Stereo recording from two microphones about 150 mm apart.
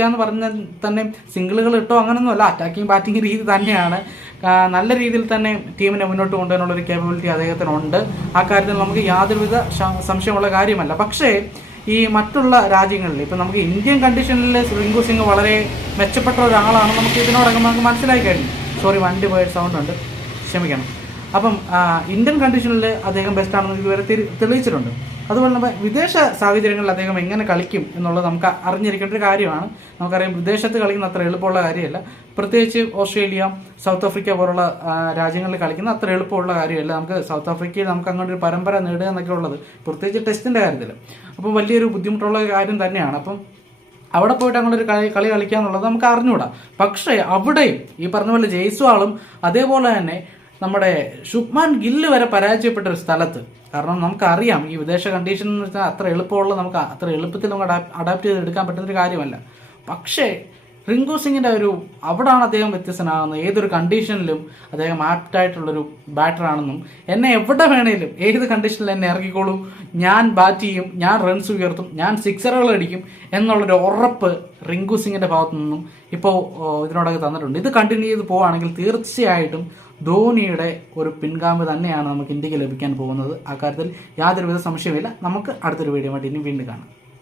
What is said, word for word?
എന്ന് പറഞ്ഞാൽ തന്നെ സിംഗിളുകൾ ഇട്ടോ അങ്ങനൊന്നുമല്ല, അറ്റാക്കിങ് ബാറ്റിംഗ് രീതി തന്നെയാണ്. നല്ല രീതിയിൽ തന്നെ ടീമിനെ മുന്നോട്ട് കൊണ്ടുവരാനുള്ളൊരു കേപ്പബിലിറ്റി അദ്ദേഹത്തിനുണ്ട്. ആ കാര്യത്തിൽ നമുക്ക് യാതൊരുവിധ സംശയമുള്ള കാര്യമല്ല. പക്ഷേ ഈ മറ്റുള്ള രാജ്യങ്ങളിൽ ഇപ്പം നമുക്ക് ഇന്ത്യൻ കണ്ടീഷനിൽ റിങ്കു സിംഗ് വളരെ മെച്ചപ്പെട്ട ഒരാളാണ് നമുക്ക് ഇതിനോടകം നമുക്ക് മനസ്സിലായി കഴിഞ്ഞു. സോറി, വണ്ടി പോയ സൗണ്ട് ഉണ്ട്, ക്ഷമിക്കണം. അപ്പം ഇന്ത്യൻ കണ്ടീഷനിൽ അദ്ദേഹം ബെസ്റ്റാണെന്ന് ഇതുവരെ തെളിയിച്ചിട്ടുണ്ട്. അതുപോലെ തന്നെ വിദേശ സാഹചര്യങ്ങളിൽ അദ്ദേഹം എങ്ങനെ കളിക്കും എന്നുള്ളത് നമുക്ക് അറിഞ്ഞിരിക്കേണ്ട ഒരു കാര്യമാണ്. നമുക്കറിയാം വിദേശത്ത് കളിക്കുന്ന അത്ര എളുപ്പമുള്ള കാര്യമല്ല. പ്രത്യേകിച്ച് ഓസ്ട്രേലിയ, സൗത്ത് ആഫ്രിക്ക പോലുള്ള രാജ്യങ്ങളിൽ കളിക്കുന്ന അത്ര എളുപ്പമുള്ള കാര്യമല്ല. നമുക്ക് സൗത്ത് ആഫ്രിക്കയിൽ നമുക്ക് അങ്ങനെ ഒരു പരമ്പര നേടുക എന്നൊക്കെ ഉള്ളത്, പ്രത്യേകിച്ച് ടെസ്റ്റിൻ്റെ കാര്യത്തിൽ, അപ്പം വലിയൊരു ബുദ്ധിമുട്ടുള്ള കാര്യം തന്നെയാണ്. അപ്പം അവിടെ പോയിട്ട് അങ്ങോട്ടൊരു കളി കളി കളിക്കുക എന്നുള്ളത് നമുക്ക് അറിഞ്ഞുകൂടാ. പക്ഷേ അവിടെയും ഈ പറഞ്ഞ പോലെ ജയ്സ്വാളും അതേപോലെ തന്നെ നമ്മുടെ ശുഭ്മാൻ ഗില്ല് വരെ പരാജയപ്പെട്ട ഒരു സ്ഥലത്ത്, കാരണം നമുക്കറിയാം ഈ വിദേശ കണ്ടീഷൻ എന്ന് വെച്ചാൽ അത്ര എളുപ്പമുള്ള നമുക്ക് അത്ര എളുപ്പത്തിൽ നമുക്ക് അഡാപ്റ്റ് ചെയ്ത് എടുക്കാൻ പറ്റുന്നൊരു കാര്യമല്ല. പക്ഷേ റിങ്കു സിംഗിൻ്റെ ഒരു അവിടാണ് അദ്ദേഹം വ്യത്യസ്തനാകുന്നത്. ഏതൊരു കണ്ടീഷനിലും അദ്ദേഹം ആപ്റ്റായിട്ടുള്ളൊരു ബാറ്ററാണെന്നും എന്നെ എവിടെ വേണേലും ഏത് കണ്ടീഷനിൽ എന്നെ ഇറക്കിക്കോളൂ, ഞാൻ ബാറ്റ് ചെയ്യും, ഞാൻ റൺസ് ഉയർത്തും, ഞാൻ സിക്സറുകൾ അടിക്കും എന്നുള്ളൊരു ഉറപ്പ് റിങ്കു സിംഗിൻ്റെ ഭാഗത്തു നിന്നും ഇപ്പോൾ ഇതിനോടൊക്കെ തന്നിട്ടുണ്ട്. ഇത് കണ്ടിന്യൂ ചെയ്ത് പോവുകയാണെങ്കിൽ തീർച്ചയായിട്ടും ധോണിയുടെ ഒരു പിൻഗാമി തന്നെയാണ് നമുക്ക് ഇന്ത്യക്ക് ലഭിക്കാൻ പോകുന്നത്. ആ കാര്യത്തിൽ യാതൊരുവിധ സംശയമില്ല. നമുക്ക് അടുത്തൊരു വീഡിയോ ആയിട്ട് ഇനി വീണ്ടും കാണാം.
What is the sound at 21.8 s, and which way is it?
A man's voice, 15° right (ahead or behind).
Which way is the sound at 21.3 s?
15° right (ahead or behind).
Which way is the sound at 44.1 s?
10° right (ahead or behind).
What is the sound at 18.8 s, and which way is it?
Speech, 15° right (ahead or behind).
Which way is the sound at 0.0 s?
10° right (ahead or behind).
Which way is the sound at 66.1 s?
10° right (ahead or behind).